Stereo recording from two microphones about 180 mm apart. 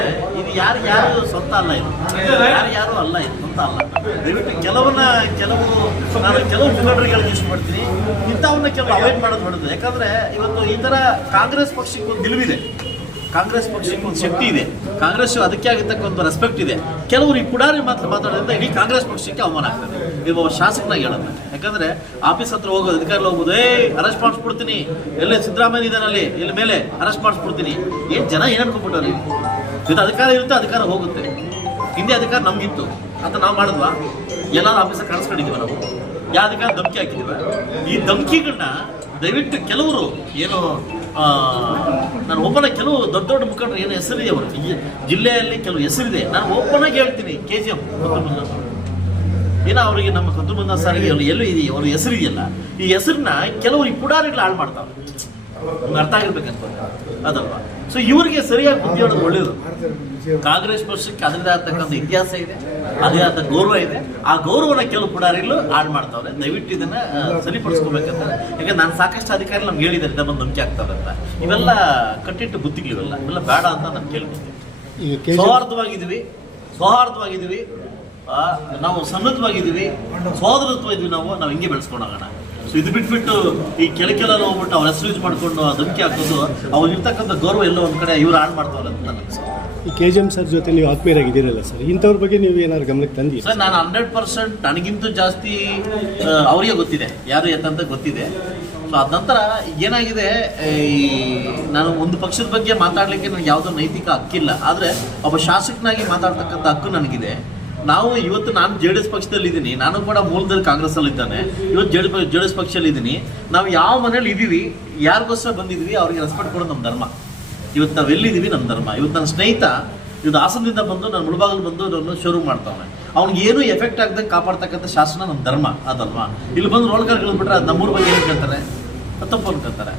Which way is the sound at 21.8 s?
5° left (ahead or behind).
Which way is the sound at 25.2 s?
5° left (ahead or behind).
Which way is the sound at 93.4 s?
10° left (ahead or behind).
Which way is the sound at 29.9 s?
10° left (ahead or behind).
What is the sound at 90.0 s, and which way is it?
A man's voice, 40° left (ahead or behind).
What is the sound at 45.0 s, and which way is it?
A man's voice, 10° left (ahead or behind).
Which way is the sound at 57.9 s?
10° left (ahead or behind).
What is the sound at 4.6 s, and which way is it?
A man's voice, 15° left (ahead or behind).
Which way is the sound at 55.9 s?
10° left (ahead or behind).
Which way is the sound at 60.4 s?
10° left (ahead or behind).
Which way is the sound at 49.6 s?
5° left (ahead or behind).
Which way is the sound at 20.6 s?
Centre (ahead or behind).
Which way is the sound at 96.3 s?
5° left (ahead or behind).